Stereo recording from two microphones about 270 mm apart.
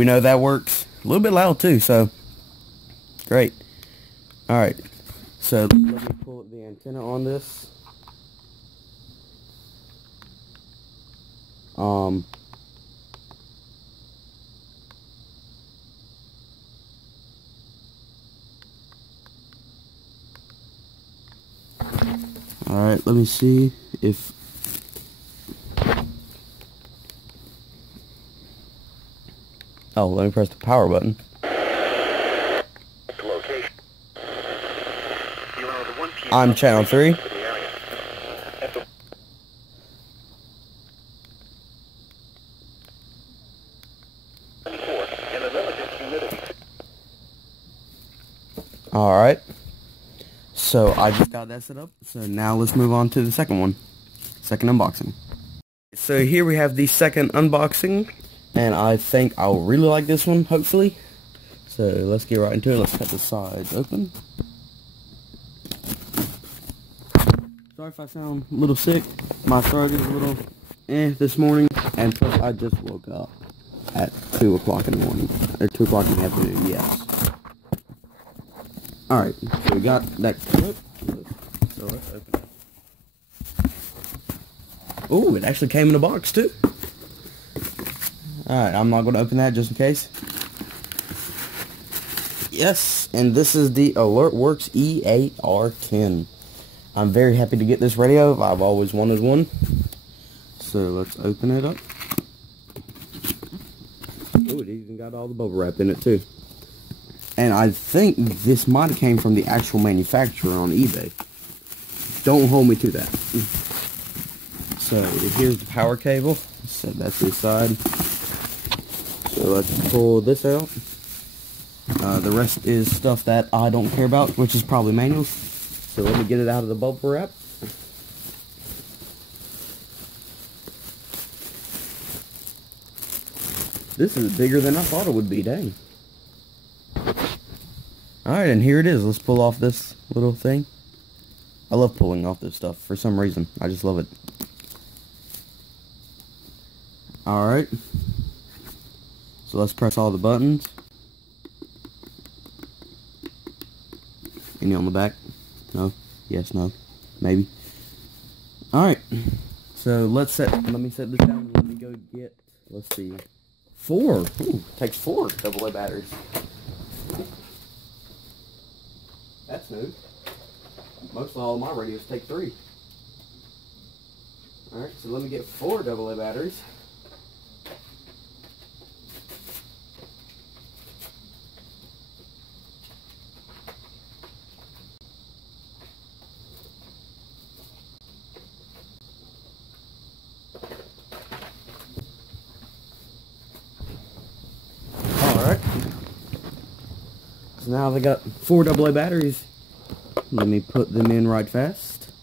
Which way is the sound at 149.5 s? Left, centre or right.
Centre.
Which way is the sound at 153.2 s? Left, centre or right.
Centre.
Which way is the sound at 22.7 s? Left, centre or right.
Centre.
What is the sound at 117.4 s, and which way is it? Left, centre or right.
Speech, right.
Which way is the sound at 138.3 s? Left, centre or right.
Centre.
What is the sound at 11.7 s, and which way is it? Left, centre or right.
Speech, centre.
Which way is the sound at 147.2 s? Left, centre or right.
Centre.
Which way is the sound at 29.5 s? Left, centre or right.
Centre.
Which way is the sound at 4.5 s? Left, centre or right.
Centre.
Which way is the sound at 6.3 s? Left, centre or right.
Centre.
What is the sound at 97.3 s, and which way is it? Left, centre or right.
Speech, right.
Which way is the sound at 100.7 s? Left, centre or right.
Centre.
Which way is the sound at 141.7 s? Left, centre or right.
Centre.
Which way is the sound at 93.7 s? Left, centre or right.
Centre.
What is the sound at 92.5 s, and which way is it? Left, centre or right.
Speech, centre.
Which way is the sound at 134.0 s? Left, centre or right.
Centre.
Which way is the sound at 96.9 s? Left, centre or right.
Right.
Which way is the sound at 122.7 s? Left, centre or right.
Centre.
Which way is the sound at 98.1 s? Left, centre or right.
Centre.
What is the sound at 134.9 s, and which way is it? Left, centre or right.
Speech, centre.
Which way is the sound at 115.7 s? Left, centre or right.
Centre.